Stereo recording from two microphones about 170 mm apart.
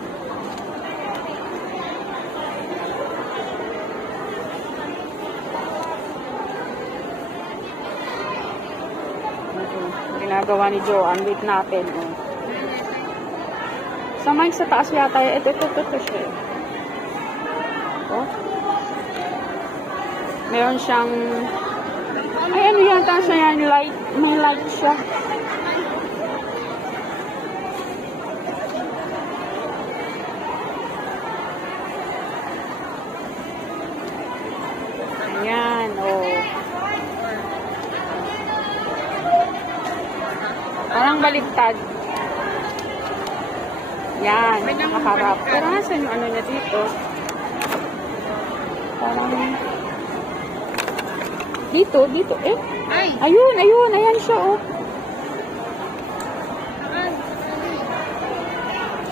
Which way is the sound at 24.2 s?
20° left (ahead or behind).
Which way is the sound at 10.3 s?
Centre (ahead or behind).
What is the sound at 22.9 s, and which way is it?
A woman's voice, 5° left (ahead or behind).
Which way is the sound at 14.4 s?
10° left (ahead or behind).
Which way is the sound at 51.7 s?
15° left (ahead or behind).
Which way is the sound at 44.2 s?
5° left (ahead or behind).